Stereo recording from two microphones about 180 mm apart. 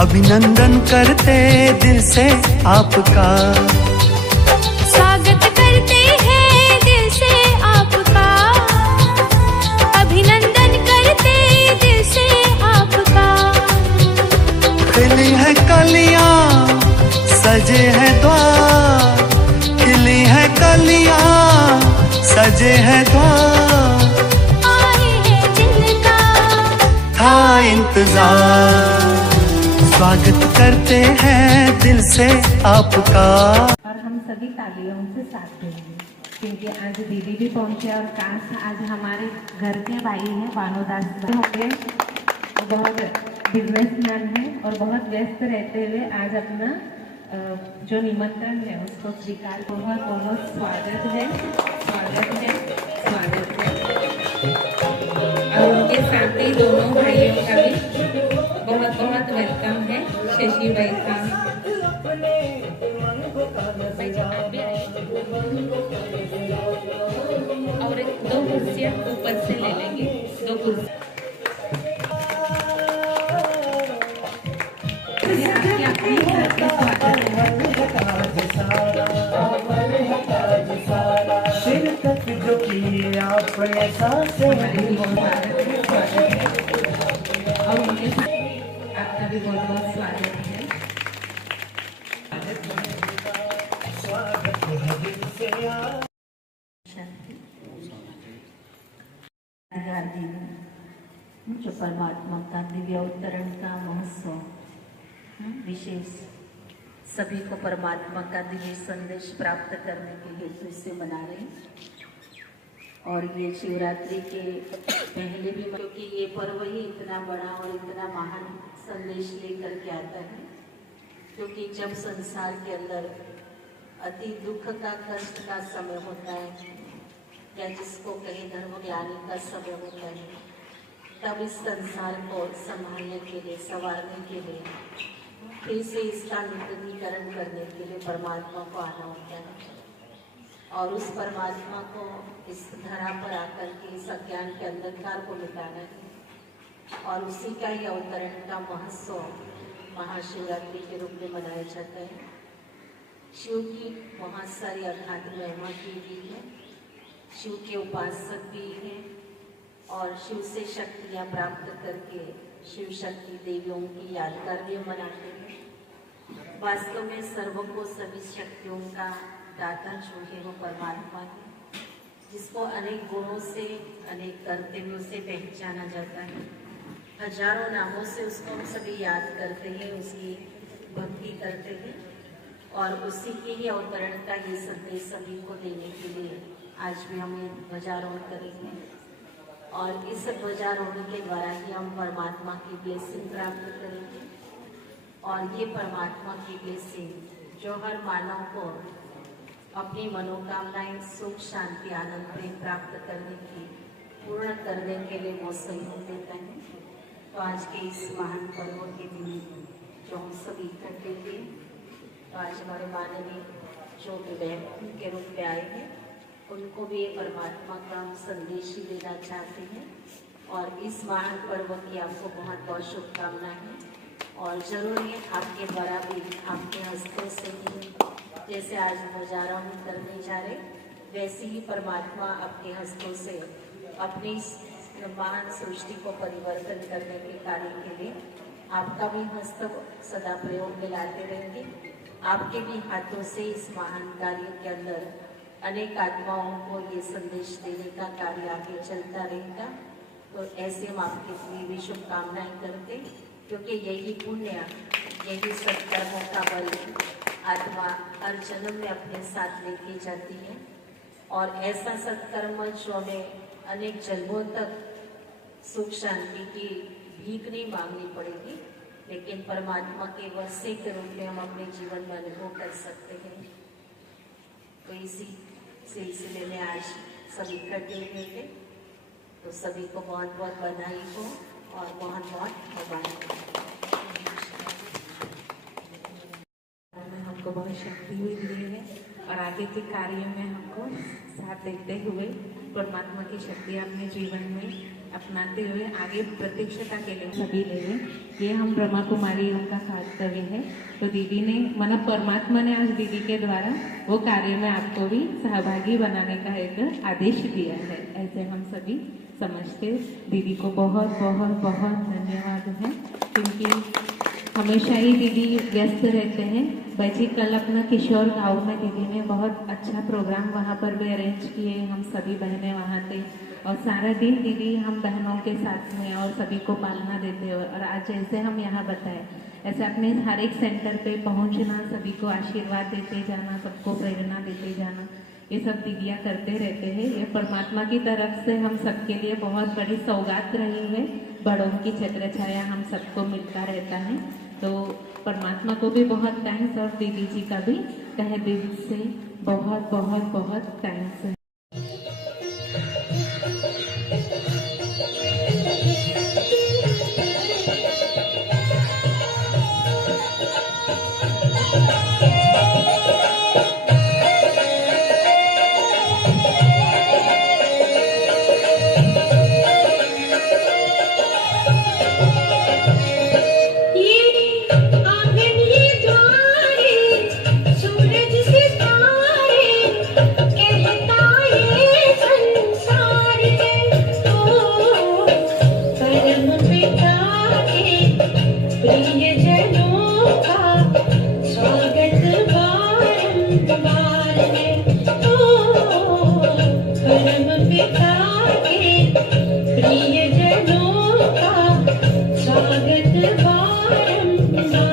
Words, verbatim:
अभिनंदन करते दिल से आपका, स्वागत करते हैं दिल से आपका, अभिनंदन करते दिल से आपका। खिली है कलियां सजे हैं द्वार, खिली है कलियां सजे हैं द्वार, आए हैं जिनका था इंतजार, स्वागत करते हैं दिल से आपका। और हम सभी तालियों से साथ देंगे क्योंकि आज दीदी भी पहुंचे और काश आज हमारे घर के भाई हैं भानुदास होंगे, वो बहुत बिजनेसमैन है और बहुत व्यस्त रहते हुए आज अपना जो निमंत्रण है उसको स्वीकार, बहुत बहुत स्वागत है, स्वागत है, स्वागत है। और उनके साथ ही दोनों भाइयों का भी बहुत बहुत वेलकम है। शशि भाई का और दो कुर्सियाँ ऊपर से ले लेंगे, दो कुर्सियाँ आपकी अपनी घर का स्वागत है। और उनके साथ आपका भी बहुत बहुत स्वागत है। जो परमात्मा का दिव्य अवतरण का महोत्सव विशेष सभी को परमात्मा का दिव्य संदेश प्राप्त करने के हेतु से मना रहे हैं। और ये शिवरात्रि के पहले भी, क्योंकि ये पर्व ही इतना बड़ा और इतना महान संदेश लेकर के आता है, क्योंकि जब संसार के अंदर अति दुख का कष्ट का समय होता है या जिसको कहीं धर्म ग्लानि का समय होता है, तब इस संसार को संभालने के लिए, संवारने के लिए, फिर से इसका नूतनीकरण करने के लिए परमात्मा को आना होता है। और उस परमात्मा को इस धरा पर आकर के इस अज्ञान के अंधकार को मिटाना है। और उसी का ही अवतरण का महोत्सव महाशिवरात्रि के रूप में मनाया जाता है। शिव की बहुत सारी अगाध महिमा की गई है, शिव के उपासक भी हैं और शिव से शक्तियाँ प्राप्त करके शिव शक्ति देवियों की यादगार भी मनाते हैं। वास्तव में सर्व को सभी शक्तियों का दाता जो है वो परमात्मा है, जिसको अनेक गुणों से, अनेक कर्तव्यों से पहचाना जाता है। हजारों नामों से उसको हम सभी याद करते हैं, उसकी भक्ति करते हैं और उसी के ही अवतरण का ये संदेश सभी को देने के लिए आज भी हम ध्वजारोहण करेंगे। और इस ध्वजारोहण के द्वारा ही हम परमात्मा की ब्लेसिंग प्राप्त करेंगे। और ये परमात्मा की ब्लेसिंग जो हर मानव को अपनी मनोकामनाएं, सुख, शांति, आनंद प्रेम प्राप्त करने की, पूर्ण करने के लिए वो सहयोग देता है। तो आज के इस महान पर्व के दिन जो हम सभी इकट्ठे थे, तो आज हमारे माननीय जो विवेक के रूप में आए हैं, उनको भी ये परमात्मा का हम संदेश ही देना चाहते हैं। और इस माणक पर्व की आपको बहुत बहुत शुभकामनाएं और ज़रूर ये आपके द्वारा भी आपके हस्तों से ही जैसे आज ध्वजारोहण करने जा रहे वैसे ही परमात्मा अपने हस्तों से अपनी महान सृष्टि को परिवर्तन करने के कार्य के लिए आपका भी हस्त सदा प्रयोग में लाते रहेंगे। आपके भी हाथों से इस महान कार्य के अंदर अनेक आत्माओं को ये संदेश देने का कार्य आगे चलता रहेगा। तो ऐसे हम आपके लिए भी शुभकामनाएं करते, क्योंकि यही पुण्य, यही सत्कर्मों का बल आत्मा हर जन्म में अपने साथ लेके जाती है। और ऐसा सत्कर्म जो हमें अनेक जन्मों तक सुख शांति की भीख नहीं मांगनी पड़ेगी, लेकिन परमात्मा के वर्षे के रूप में हम अपने जीवन में अनुभव कर सकते हैं। तो इसी सिलसिले में आज सभी इकट्ठे हुए थे, तो सभी को बहुत बहुत बधाई हो और बहुत बहुत मुबारक हो। हमको बहुत शक्ति भी मिली है और आगे के कार्य में हमको साथ देते हुए परमात्मा की शक्ति अपने जीवन में अपनाते हुए आगे प्रत्यक्षता के लिए सभी ले ये हम ब्रह्मा कुमारी उनका कर्तव्य है। तो दीदी ने मतलब परमात्मा ने आज दीदी के द्वारा वो कार्य में आपको भी सहभागी बनाने का एक आदेश दिया है, ऐसे हम सभी समझते। दीदी को बहुत बहुत बहुत धन्यवाद है, क्योंकि हमेशा ही दीदी व्यस्त रहते हैं। बची कल अपना किशोर गाँव में दीदी ने बहुत अच्छा प्रोग्राम वहाँ पर भी अरेंज किए, हम सभी बहनें वहाँ थे और सारा दिन दीदी हम बहनों के साथ में और सभी को पालना देते हैं। और आज जैसे हम यहाँ बताए ऐसे अपने हर एक सेंटर पे पहुँचना, सभी को आशीर्वाद देते जाना, सबको प्रेरणा देते जाना, ये सब दीदियाँ करते रहते हैं। ये परमात्मा की तरफ से हम सबके लिए बहुत बड़ी सौगात रही है। बड़ों की छत्र छाया हम सबको मिलता रहता है। तो परमात्मा को भी बहुत थैंक्स और दीदी जी का भी तहे दिल से बहुत बहुत बहुत थैंक्स है।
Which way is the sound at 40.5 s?
5° left (ahead or behind).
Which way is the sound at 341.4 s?
40° left (ahead or behind).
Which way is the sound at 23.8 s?
Centre (ahead or behind).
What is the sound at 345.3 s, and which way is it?
A woman's voice, 40° left (ahead or behind).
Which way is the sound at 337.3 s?
40° left (ahead or behind).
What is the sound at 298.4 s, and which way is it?
A woman's voice, 40° left (ahead or behind).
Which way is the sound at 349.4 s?
40° left (ahead or behind).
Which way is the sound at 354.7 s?
55° left (ahead or behind).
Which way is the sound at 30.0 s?
Centre (ahead or behind).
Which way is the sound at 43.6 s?
40° left (ahead or behind).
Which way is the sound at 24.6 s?
Centre (ahead or behind).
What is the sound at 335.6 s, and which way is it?
A woman's voice, 40° left (ahead or behind).